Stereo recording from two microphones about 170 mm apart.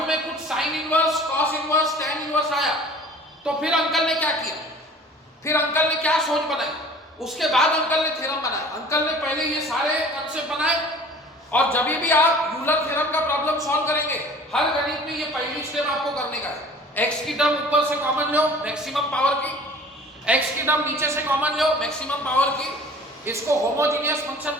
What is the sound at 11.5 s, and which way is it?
A man's voice, 15° left (ahead or behind).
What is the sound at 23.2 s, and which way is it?
A woman's voice, 15° right (ahead or behind).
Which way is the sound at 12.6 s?
15° left (ahead or behind).